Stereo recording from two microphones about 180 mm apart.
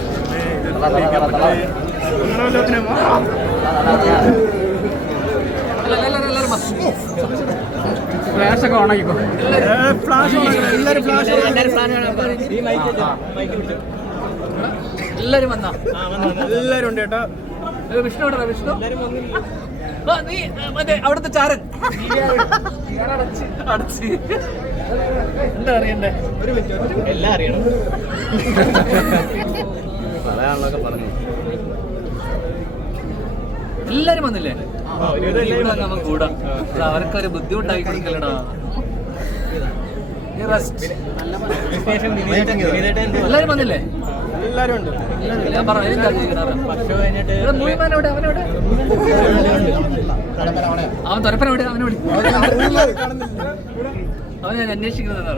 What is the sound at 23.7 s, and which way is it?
Speech, 10° right (ahead or behind).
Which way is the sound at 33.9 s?
10° right (ahead or behind).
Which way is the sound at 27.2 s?
50° right (ahead or behind).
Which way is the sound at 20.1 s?
Centre (ahead or behind).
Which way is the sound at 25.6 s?
5° right (ahead or behind).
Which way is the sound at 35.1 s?
45° right (ahead or behind).